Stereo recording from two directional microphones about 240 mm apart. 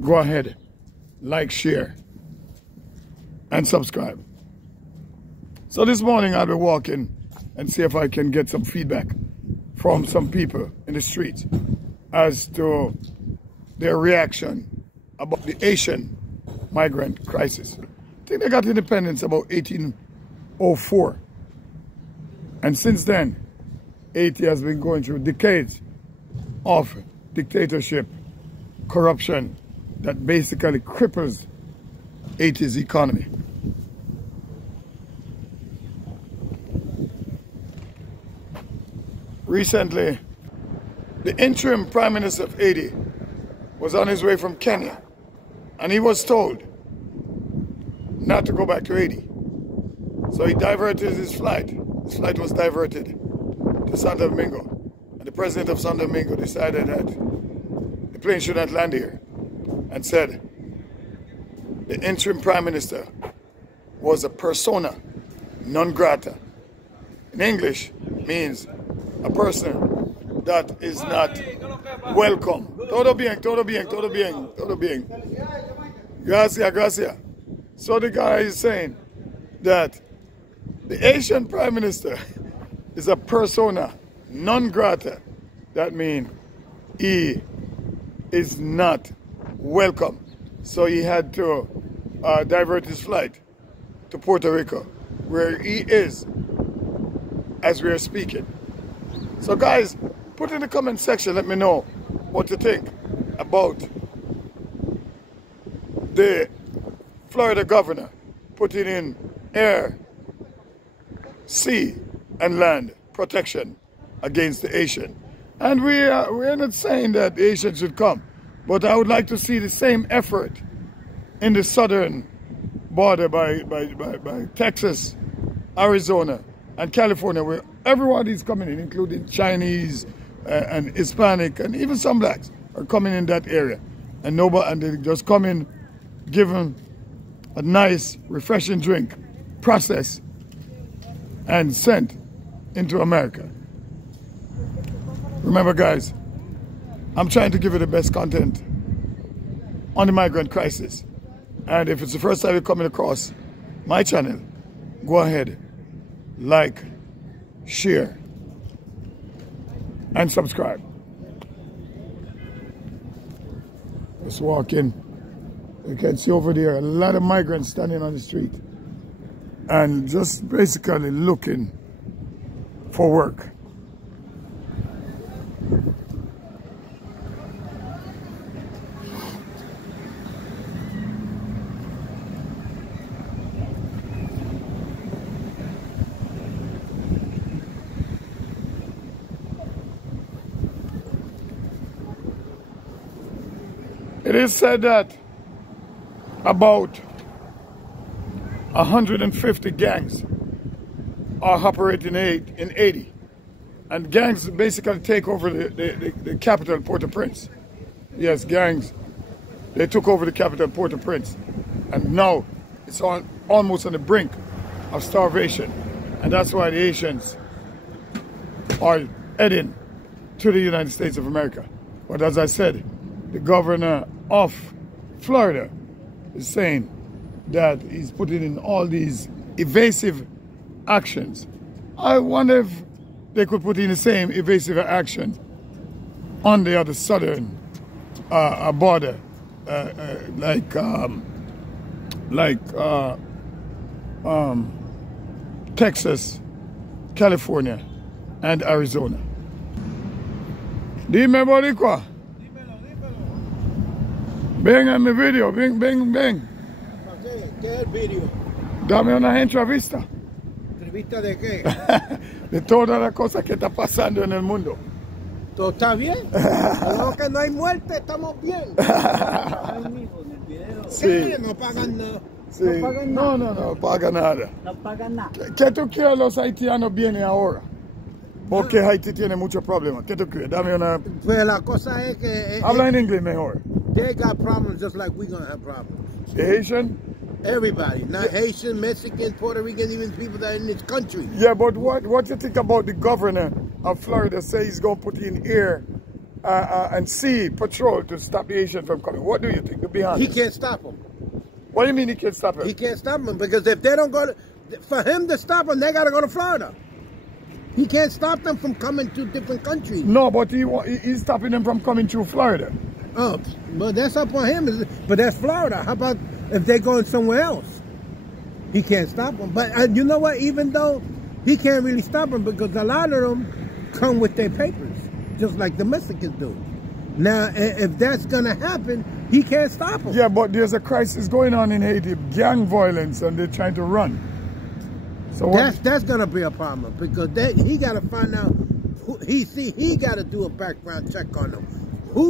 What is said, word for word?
go ahead, like, share, and subscribe. So this morning I'll be walking and see if I can get some feedback from some people in the streets as to their reaction about the Haitian migrant crisis. I think they got independence about eighteen oh four. And since then, Haiti has been going through decades of dictatorship, corruption that basically cripples Haiti's economy. Recently, the interim Prime Minister of Haiti was on his way from Kenya, and he was told not to go back to Haiti. So he diverted his flight. His flight was diverted to Santo Domingo. And the president of Santo Domingo decided that the plane should not land here and said the interim Prime Minister was a persona non grata. In English, means a person that is not welcome. Todo bien, todo bien, todo bien, todo bien. Gracias, gracias. So the guy is saying that the Haitian Prime Minister is a persona non grata. That means he is not welcome. So he had to uh, divert his flight to Puerto Rico, where he is as we are speaking. So guys, put in the comment section, let me know what you think about the Florida governor putting in air, sea, and land protection against the Haitian. And we are, we're not saying that the Haitian should come, but I would like to see the same effort in the southern border by, by, by, by Texas, Arizona, and California, where everyone is coming in, including Chinese uh, and Hispanic, and even some blacks are coming in that area. And nobody, and they just come in, give them a nice, refreshing drink, processed, and sent into America. Remember guys, I'm trying to give you the best content on the migrant crisis. And if it's the first time you're coming across my channel, go ahead, like, share, and subscribe. Let's walk in. You can see over there a lot of migrants standing on the street and just basically looking for work. It is said that about one hundred fifty gangs are operating in Haiti. And gangs basically take over the, the, the, the capital, Port-au-Prince. Yes, gangs. They took over the capital, Port-au-Prince. And now it's on, almost on the brink of starvation. And that's why the Haitians are heading to the United States of America. But as I said, the governor of Florida is saying that he's putting in all these evasive actions. I wonder if they could put in the same evasive action on the other southern uh, border, uh, uh, like um, like uh, um, Texas, California, and Arizona. Dime boricua. Ven a mi video, ven, ven, ven. ¿Qué es el video? Dame una entrevista. ¿Entrevista de qué? De todas las cosas que está pasando en el mundo. ¿Todo está bien? No, que no hay muerte, estamos bien. Sí. No pagan nada. Sí. No pagan nada. No, no, no pagan nada. No pagan nada. ¿Qué, qué tú crees los haitianos vienen ahora? Porque Haití tiene muchos problemas. ¿Qué tú crees? Dame una... Pues la cosa es que... Habla en inglés mejor. They got problems just like we're going to have problems. The Haitian? Everybody. Not yeah. Haitian, Mexican, Puerto Rican, even people that are in this country. Yeah, but what what do you think about the governor of Florida say he's going to put in air uh, uh, and sea patrol to stop the Haitian from coming? What do you think? To be honest. He can't stop them. What do you mean he can't stop him? He can't stop them because if they don't go to... For him to stop them, they got to go to Florida. He can't stop them from coming to different countries. No, but he he's stopping them from coming to Florida. Oh, but that's up on him. But that's Florida. How about if they're going somewhere else? He can't stop them. But uh, you know what? Even though he can't really stop them because a lot of them come with their papers, just like the Mexicans do. Now, if that's going to happen, he can't stop them. Yeah, but there's a crisis going on in Haiti, gang violence, and they're trying to run. So that's that's gonna be a problem because they, he got to find out. Who, he see he got to do a background check on them.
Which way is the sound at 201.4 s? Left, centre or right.
Centre.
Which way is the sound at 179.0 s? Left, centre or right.
Centre.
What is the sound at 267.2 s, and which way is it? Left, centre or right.
Speech, centre.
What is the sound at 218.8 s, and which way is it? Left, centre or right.
Speech, centre.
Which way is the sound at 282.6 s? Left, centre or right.
Centre.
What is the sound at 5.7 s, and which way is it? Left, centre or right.
Speech, centre.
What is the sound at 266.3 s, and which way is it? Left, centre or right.
Speech, centre.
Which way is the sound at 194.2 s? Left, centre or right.
Centre.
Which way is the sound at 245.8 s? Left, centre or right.
Centre.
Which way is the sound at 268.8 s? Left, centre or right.
Centre.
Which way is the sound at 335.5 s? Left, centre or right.
Centre.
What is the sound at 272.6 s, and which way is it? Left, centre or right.
Speech, centre.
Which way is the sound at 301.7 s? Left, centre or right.
Centre.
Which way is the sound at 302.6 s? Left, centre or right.
Centre.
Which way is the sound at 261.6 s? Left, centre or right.
Centre.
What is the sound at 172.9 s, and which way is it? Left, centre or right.
Speech, centre.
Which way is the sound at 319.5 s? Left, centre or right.
Centre.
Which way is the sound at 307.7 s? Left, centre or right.
Centre.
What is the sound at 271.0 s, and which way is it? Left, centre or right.
Speech, left.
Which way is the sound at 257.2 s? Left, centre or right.
Centre.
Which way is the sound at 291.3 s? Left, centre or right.
Centre.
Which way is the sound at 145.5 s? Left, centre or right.
Centre.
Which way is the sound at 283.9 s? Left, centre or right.
Centre.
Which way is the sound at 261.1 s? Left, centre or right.
Left.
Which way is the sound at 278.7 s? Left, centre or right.
Centre.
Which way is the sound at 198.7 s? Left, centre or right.
Centre.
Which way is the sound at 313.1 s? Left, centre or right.
Centre.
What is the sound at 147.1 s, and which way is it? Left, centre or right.
Speech, centre.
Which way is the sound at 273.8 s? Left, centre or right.
Centre.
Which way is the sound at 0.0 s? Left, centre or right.
Centre.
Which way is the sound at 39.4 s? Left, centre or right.
Centre.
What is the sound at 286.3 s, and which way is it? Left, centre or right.
Speech, centre.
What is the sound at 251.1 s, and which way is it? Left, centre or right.
Speech, centre.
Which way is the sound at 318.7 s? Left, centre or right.
Centre.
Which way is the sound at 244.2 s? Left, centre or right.
Centre.